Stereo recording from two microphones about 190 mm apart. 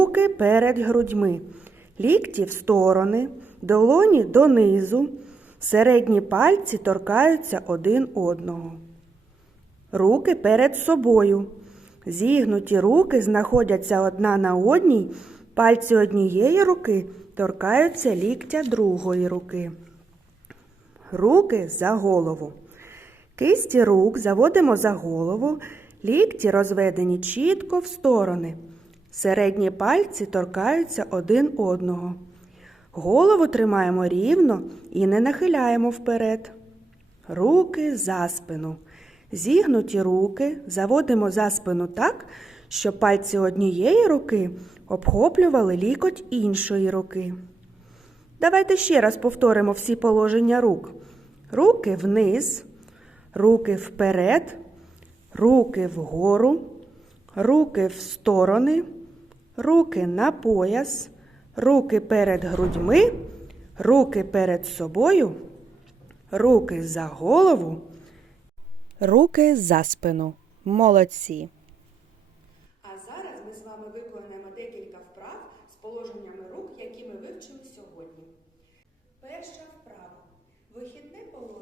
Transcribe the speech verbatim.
Руки перед грудьми, лікті в сторони, долоні донизу, середні пальці торкаються один одного. Руки перед собою. Зігнуті руки знаходяться одна на одній, пальці однієї руки торкаються ліктя другої руки. Руки за голову. Кисті рук заводимо за голову, лікті розведені чітко в сторони. Середні пальці торкаються один одного. Голову тримаємо рівно і не нахиляємо вперед. Руки за спину. Зігнуті руки заводимо за спину так, щоб пальці однієї руки обхоплювали лікоть іншої руки. Давайте ще раз повторимо всі положення рук. Руки вниз, руки вперед, руки вгору, руки в сторони, руки на пояс, руки перед грудьми, руки перед собою, руки за голову, руки за спину. Молодці! А зараз ми з вами виконаємо декілька вправ з положеннями рук, які ми вивчили сьогодні. Перша вправа. Вихідне положення.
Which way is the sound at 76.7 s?
20° left (ahead or behind).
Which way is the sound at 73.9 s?
20° left (ahead or behind).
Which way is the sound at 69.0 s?
45° right (ahead or behind).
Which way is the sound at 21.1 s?
10° right (ahead or behind).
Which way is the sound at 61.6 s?
Centre (ahead or behind).